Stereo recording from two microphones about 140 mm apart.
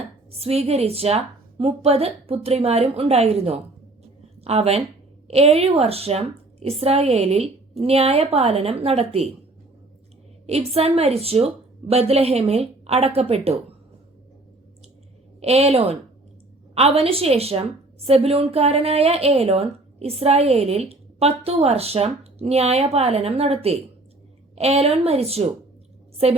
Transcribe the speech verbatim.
സ്വീകരിച്ച മുപ്പത് പുത്രിമാരും ഉണ്ടായിരുന്നു. അവൻ ഏഴു വർഷം ഇസ്രായേലിൽ ന്യായപാലനം നടത്തി. ഇബ്സാൻ മരിച്ചു ബത്ലഹേമിൽ അടക്കപ്പെട്ടു. ഏലോൻ. അവനുശേഷം സെബുലൂൺകാരനായ ഏലോൻ ഇസ്രായേലിൽ പത്തു വർഷം ന്യായപാലനം നടത്തി. ഏലോൻ മരിച്ചു.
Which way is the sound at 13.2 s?
45° right (ahead or behind).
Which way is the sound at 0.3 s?
45° right (ahead or behind).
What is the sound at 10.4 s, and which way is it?
A woman's voice, 45° right (ahead or behind).